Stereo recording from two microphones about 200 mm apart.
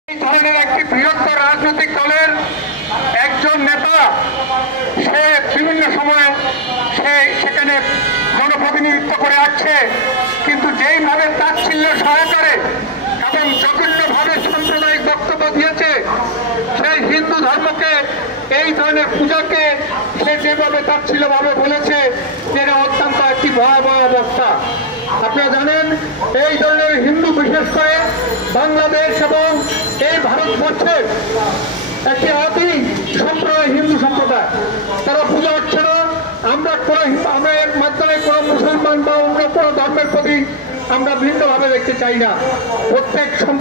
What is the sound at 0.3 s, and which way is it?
A man's voice, 35° left (ahead or behind).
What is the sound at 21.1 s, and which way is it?
A man's voice, 50° left (ahead or behind).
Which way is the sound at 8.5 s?
45° left (ahead or behind).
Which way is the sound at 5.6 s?
45° left (ahead or behind).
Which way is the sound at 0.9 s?
50° left (ahead or behind).